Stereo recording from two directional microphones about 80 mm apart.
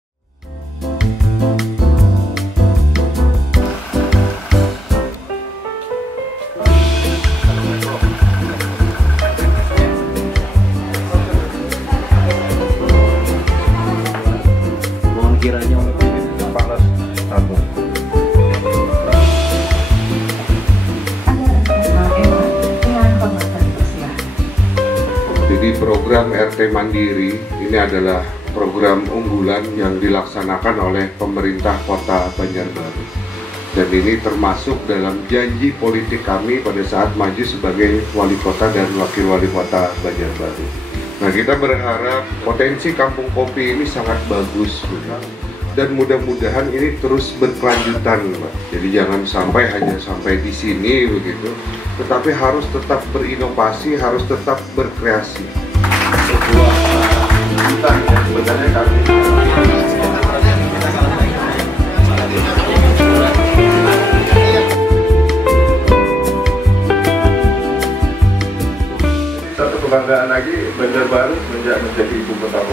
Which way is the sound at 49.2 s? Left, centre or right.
Centre.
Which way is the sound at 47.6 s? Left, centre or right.
Left.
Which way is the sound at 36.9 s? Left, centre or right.
Left.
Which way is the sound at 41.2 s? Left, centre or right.
Centre.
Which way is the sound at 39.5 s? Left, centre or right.
Centre.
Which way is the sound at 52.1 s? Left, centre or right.
Left.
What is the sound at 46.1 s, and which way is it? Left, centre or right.
Speech, centre.